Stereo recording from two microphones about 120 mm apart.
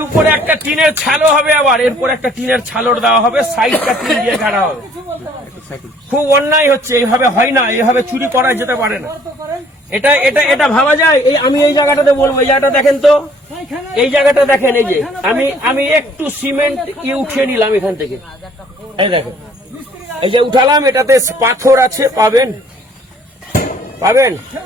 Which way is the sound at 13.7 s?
5° right (ahead or behind).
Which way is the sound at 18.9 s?
45° right (ahead or behind).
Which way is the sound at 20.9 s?
25° right (ahead or behind).